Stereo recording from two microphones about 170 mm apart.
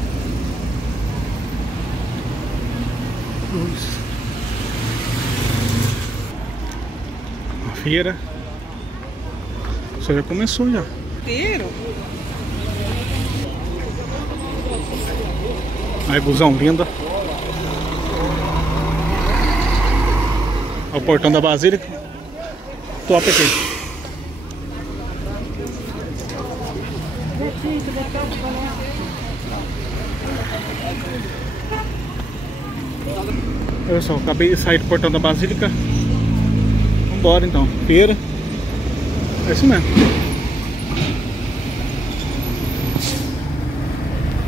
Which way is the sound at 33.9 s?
25° left (ahead or behind).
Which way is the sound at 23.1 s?
15° right (ahead or behind).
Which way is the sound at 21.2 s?
10° right (ahead or behind).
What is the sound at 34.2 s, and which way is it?
Speech, 15° left (ahead or behind).